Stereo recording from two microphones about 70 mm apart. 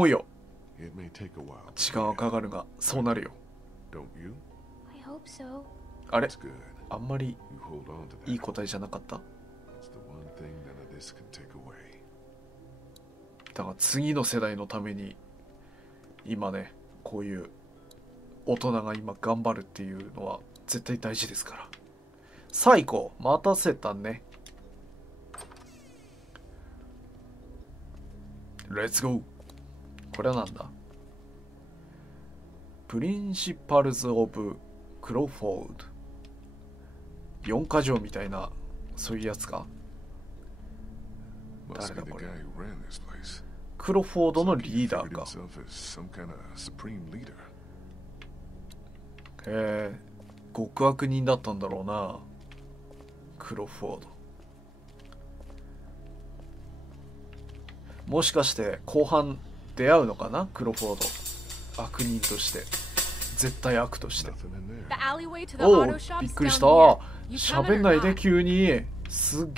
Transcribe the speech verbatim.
およ。時間はかかるが、そうなるよ。あれ、あんまりいい答えじゃなかった。だから次の世代のために今ね、こういう大人が今頑張るっていうのは絶対大事ですから。さあ行こう。待たせたね。レッツゴー。これはなんだ。プリンシパルズ・オブ・クロフォード。四か条みたいな、そういうやつか。誰だこれ。クロフォードのリーダーか。へえ、極悪人だったんだろうな。クロフォード。もしかして後半出会うのかな、クロフォード。悪人として。絶対悪として。おお、びっくりした。喋んないで急に。すっ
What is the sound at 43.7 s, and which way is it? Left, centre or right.
Speech, centre.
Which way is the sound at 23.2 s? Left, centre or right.
Centre.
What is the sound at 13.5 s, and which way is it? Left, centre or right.
Speech, centre.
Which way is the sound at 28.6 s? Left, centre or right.
Centre.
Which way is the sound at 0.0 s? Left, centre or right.
Centre.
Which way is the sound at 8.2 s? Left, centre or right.
Centre.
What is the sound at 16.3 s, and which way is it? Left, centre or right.
Speech, centre.